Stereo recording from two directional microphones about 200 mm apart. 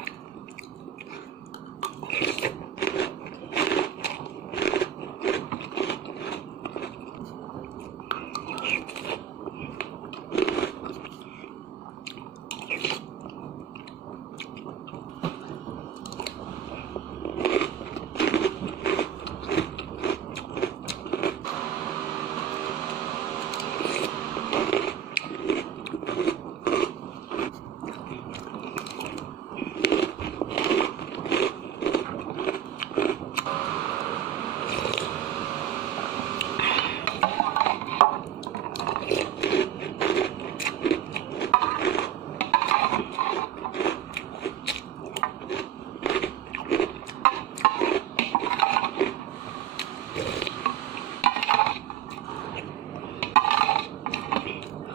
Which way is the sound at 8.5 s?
50° left (ahead or behind).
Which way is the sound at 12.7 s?
50° left (ahead or behind).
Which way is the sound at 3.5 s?
55° left (ahead or behind).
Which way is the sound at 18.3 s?
55° left (ahead or behind).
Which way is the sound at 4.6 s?
55° left (ahead or behind).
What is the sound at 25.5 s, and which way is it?
Biting, 55° left (ahead or behind).